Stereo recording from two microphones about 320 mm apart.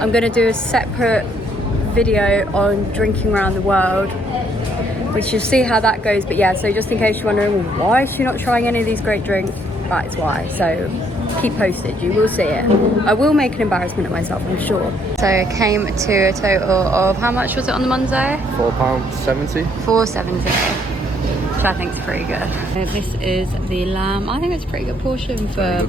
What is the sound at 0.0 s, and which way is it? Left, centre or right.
A woman's voice, centre.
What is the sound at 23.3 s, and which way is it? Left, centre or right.
A woman's voice, centre.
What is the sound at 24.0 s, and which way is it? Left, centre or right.
A woman's voice, centre.